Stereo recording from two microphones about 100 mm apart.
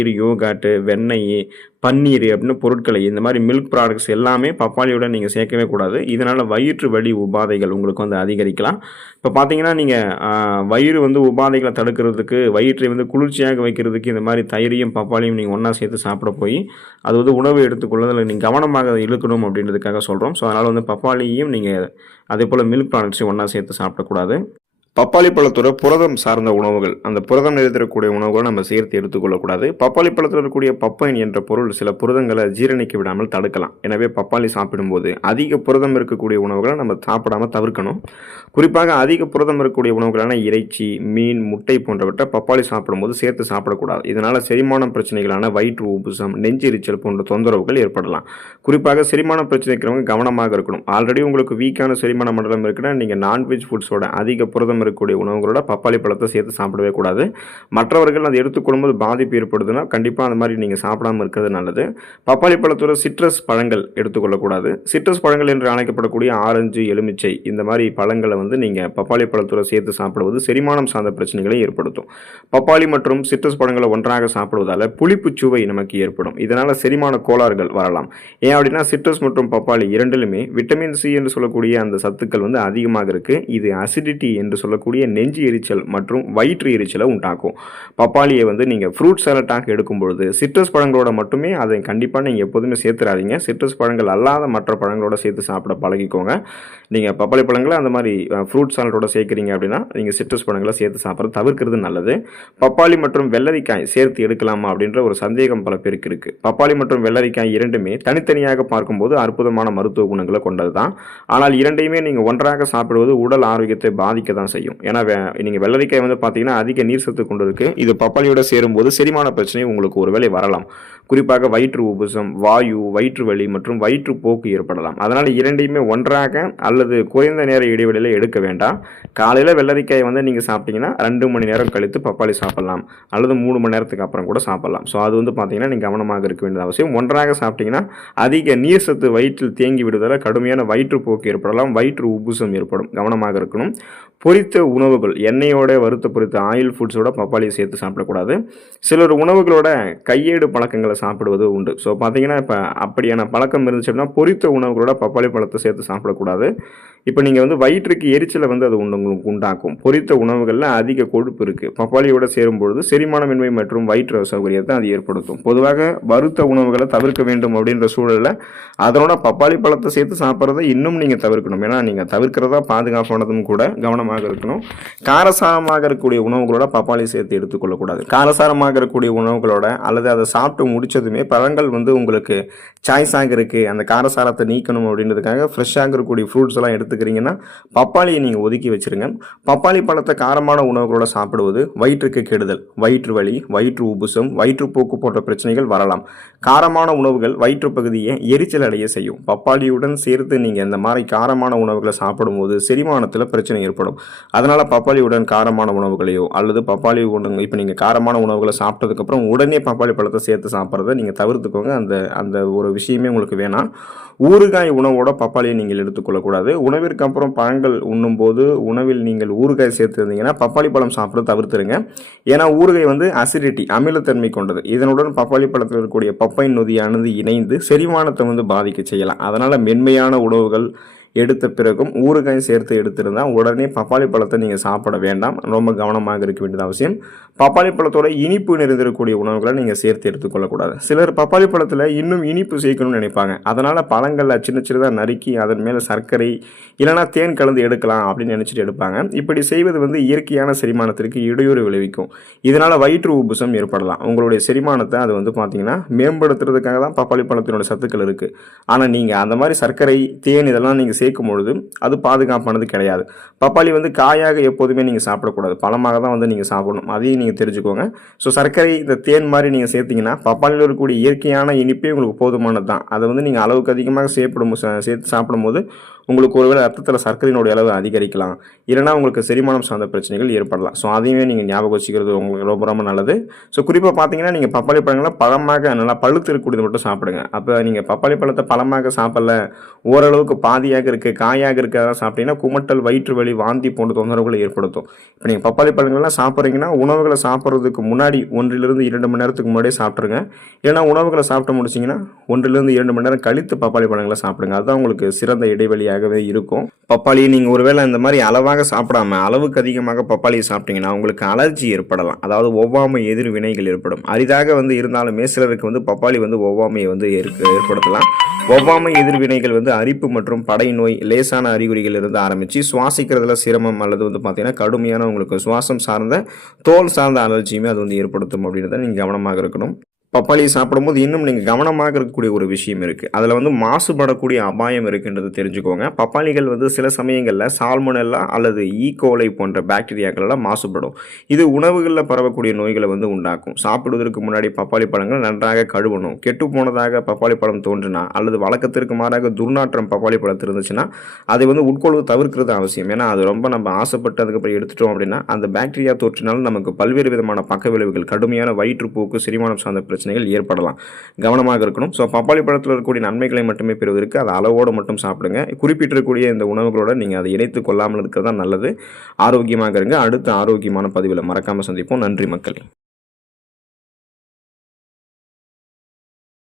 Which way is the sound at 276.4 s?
40° left (ahead or behind).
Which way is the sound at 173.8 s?
10° right (ahead or behind).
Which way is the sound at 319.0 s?
25° left (ahead or behind).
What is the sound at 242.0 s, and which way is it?
Speech, 10° left (ahead or behind).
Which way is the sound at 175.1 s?
10° left (ahead or behind).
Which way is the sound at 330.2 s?
50° left (ahead or behind).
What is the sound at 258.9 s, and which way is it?
Speech, 30° left (ahead or behind).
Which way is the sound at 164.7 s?
25° left (ahead or behind).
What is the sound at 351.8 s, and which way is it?
Speech, 50° left (ahead or behind).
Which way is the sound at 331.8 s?
25° left (ahead or behind).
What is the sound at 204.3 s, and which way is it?
Speech, 50° left (ahead or behind).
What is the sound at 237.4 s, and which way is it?
Speech, 15° left (ahead or behind).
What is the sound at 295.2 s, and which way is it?
Speech, 35° left (ahead or behind).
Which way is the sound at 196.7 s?
15° left (ahead or behind).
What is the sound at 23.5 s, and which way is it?
A man's voice, 35° left (ahead or behind).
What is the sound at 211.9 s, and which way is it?
A man's voice, 35° left (ahead or behind).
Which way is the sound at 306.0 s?
35° left (ahead or behind).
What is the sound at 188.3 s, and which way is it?
A man's voice, 25° left (ahead or behind).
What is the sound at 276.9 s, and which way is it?
Speech, 30° left (ahead or behind).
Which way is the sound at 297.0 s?
30° left (ahead or behind).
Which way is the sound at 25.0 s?
55° left (ahead or behind).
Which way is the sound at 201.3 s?
15° left (ahead or behind).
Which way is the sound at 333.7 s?
10° left (ahead or behind).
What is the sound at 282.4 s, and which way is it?
A man's voice, 35° left (ahead or behind).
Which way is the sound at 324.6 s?
40° left (ahead or behind).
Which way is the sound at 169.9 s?
30° left (ahead or behind).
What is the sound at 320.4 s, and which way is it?
Speech, 45° left (ahead or behind).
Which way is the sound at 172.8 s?
15° left (ahead or behind).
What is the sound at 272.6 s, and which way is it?
Speech, 25° left (ahead or behind).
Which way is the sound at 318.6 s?
5° left (ahead or behind).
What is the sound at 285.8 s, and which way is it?
Speech, 30° left (ahead or behind).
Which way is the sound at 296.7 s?
15° left (ahead or behind).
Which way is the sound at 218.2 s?
30° left (ahead or behind).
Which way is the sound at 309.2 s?
20° left (ahead or behind).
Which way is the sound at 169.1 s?
50° left (ahead or behind).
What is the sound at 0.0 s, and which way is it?
Speech, 20° left (ahead or behind).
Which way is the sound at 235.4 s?
25° left (ahead or behind).